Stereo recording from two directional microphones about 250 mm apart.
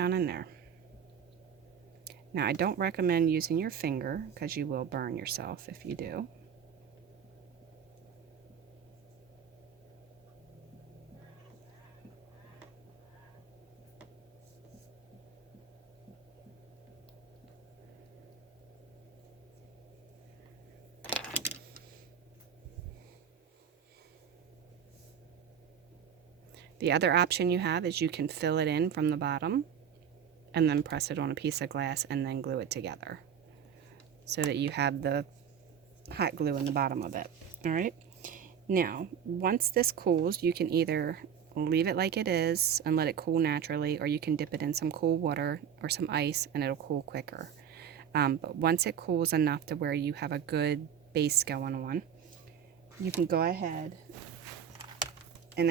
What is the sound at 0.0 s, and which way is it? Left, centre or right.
Speech, right.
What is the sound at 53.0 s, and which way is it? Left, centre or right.
Speech, right.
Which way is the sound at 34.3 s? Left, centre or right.
Right.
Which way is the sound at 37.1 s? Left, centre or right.
Right.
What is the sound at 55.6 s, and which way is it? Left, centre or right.
Speech, right.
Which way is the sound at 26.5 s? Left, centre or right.
Right.